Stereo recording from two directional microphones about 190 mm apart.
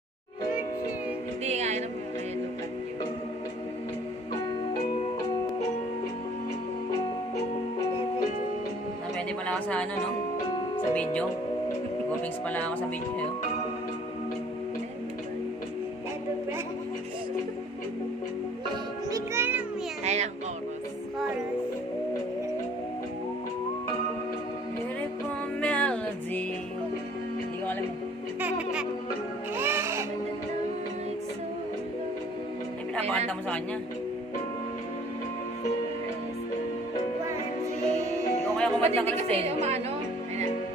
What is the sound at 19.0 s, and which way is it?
Music, 15° right (ahead or behind).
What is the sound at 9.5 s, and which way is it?
A woman's voice, 5° left (ahead or behind).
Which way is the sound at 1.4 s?
35° right (ahead or behind).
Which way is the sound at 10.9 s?
5° left (ahead or behind).